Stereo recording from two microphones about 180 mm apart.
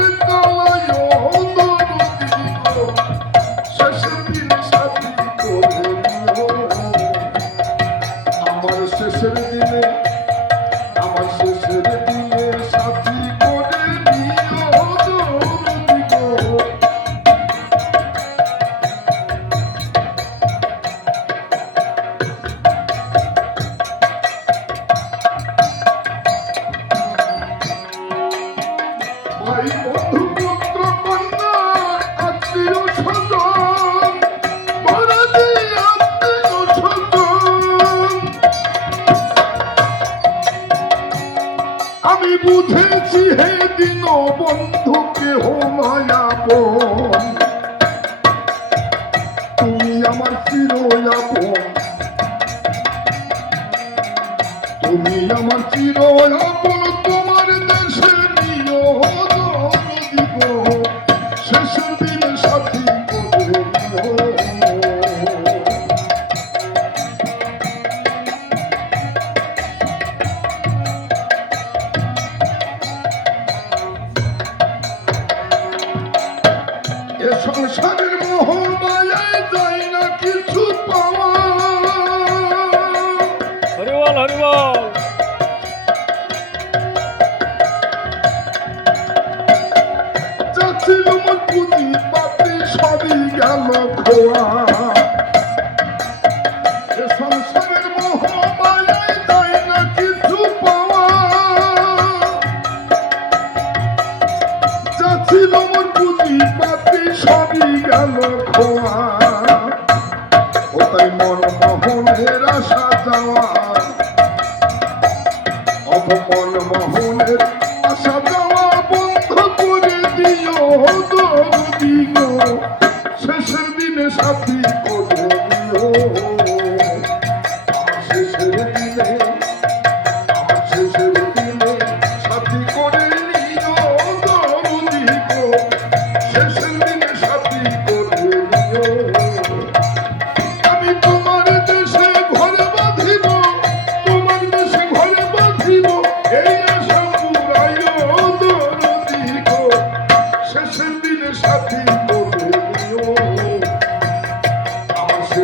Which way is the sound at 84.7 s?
25° left (ahead or behind).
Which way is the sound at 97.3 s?
20° left (ahead or behind).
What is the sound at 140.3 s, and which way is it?
Music, 35° left (ahead or behind).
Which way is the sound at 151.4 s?
40° left (ahead or behind).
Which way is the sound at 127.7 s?
55° left (ahead or behind).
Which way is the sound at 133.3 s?
45° left (ahead or behind).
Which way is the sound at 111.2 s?
20° left (ahead or behind).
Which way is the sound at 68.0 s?
55° left (ahead or behind).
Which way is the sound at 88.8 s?
25° left (ahead or behind).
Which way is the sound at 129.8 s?
50° left (ahead or behind).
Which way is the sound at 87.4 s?
25° left (ahead or behind).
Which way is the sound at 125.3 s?
25° left (ahead or behind).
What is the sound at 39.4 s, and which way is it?
Music, 25° left (ahead or behind).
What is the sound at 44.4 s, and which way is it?
Music, 25° left (ahead or behind).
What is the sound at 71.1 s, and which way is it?
Music, 35° left (ahead or behind).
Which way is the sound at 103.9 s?
20° left (ahead or behind).